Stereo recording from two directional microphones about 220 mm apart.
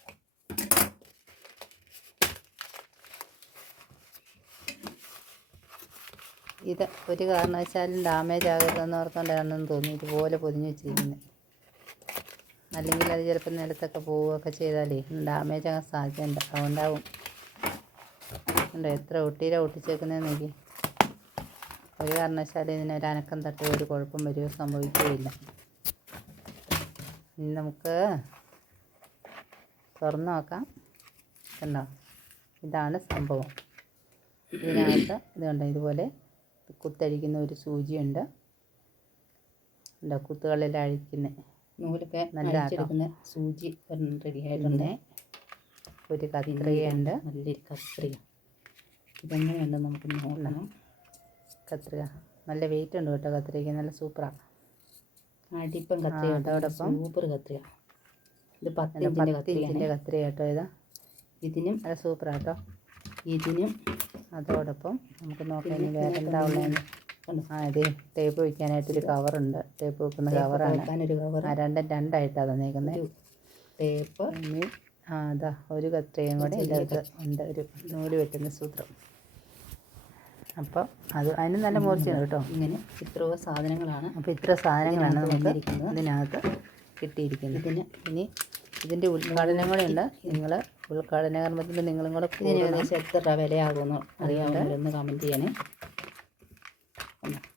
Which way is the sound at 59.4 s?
5° right (ahead or behind).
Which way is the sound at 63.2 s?
10° left (ahead or behind).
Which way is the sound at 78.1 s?
Centre (ahead or behind).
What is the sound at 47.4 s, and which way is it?
Speech, 30° left (ahead or behind).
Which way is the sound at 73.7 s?
35° left (ahead or behind).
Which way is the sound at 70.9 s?
35° left (ahead or behind).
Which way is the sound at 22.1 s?
5° right (ahead or behind).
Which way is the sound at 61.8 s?
5° right (ahead or behind).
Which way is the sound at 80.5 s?
5° left (ahead or behind).